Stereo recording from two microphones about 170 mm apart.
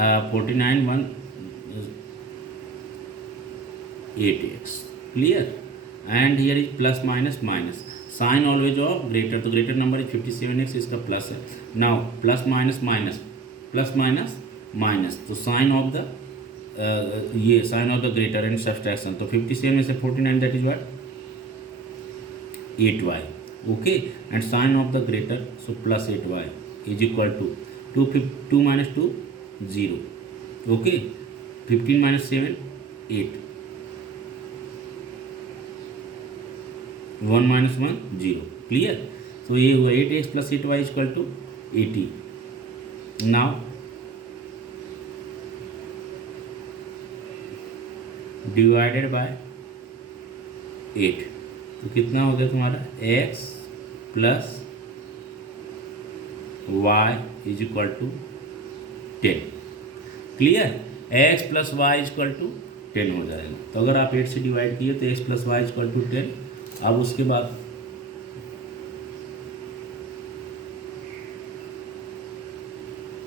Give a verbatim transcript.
Forty nine one eight x clear, and here is plus minus minus, sign always of greater, तो greater number is fifty seven x, इसका plus है. now plus minus minus plus minus minus, तो sign of the uh, ये sign of the greater and subtraction, तो fifty seven में से forty nine that is what eight Y, okay, and sign of the greater, so plus eight Y is equal to to minus to zero, okay, fifteen minus seven eight, one minus one zero, clear. तो ये हुआ eight x plus eight Y equal to eighty. Now divided by eight, तो कितना हो गया तुम्हारा x plus Y is equal to ten, clear. X plus Y equal to ten हो जाएगा. तो अगर आप एट से डिवाइड किए तो x plus Y equal to ten. अब उसके बाद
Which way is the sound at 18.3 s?
60° left (ahead or behind).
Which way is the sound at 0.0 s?
55° left (ahead or behind).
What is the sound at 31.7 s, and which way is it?
Speech, 60° left (ahead or behind).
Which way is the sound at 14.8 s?
55° left (ahead or behind).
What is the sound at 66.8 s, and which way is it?
A man's voice, 60° left (ahead or behind).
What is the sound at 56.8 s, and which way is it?
A man's voice, 60° left (ahead or behind).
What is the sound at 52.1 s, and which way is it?
Speech, 60° left (ahead or behind).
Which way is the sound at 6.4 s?
55° left (ahead or behind).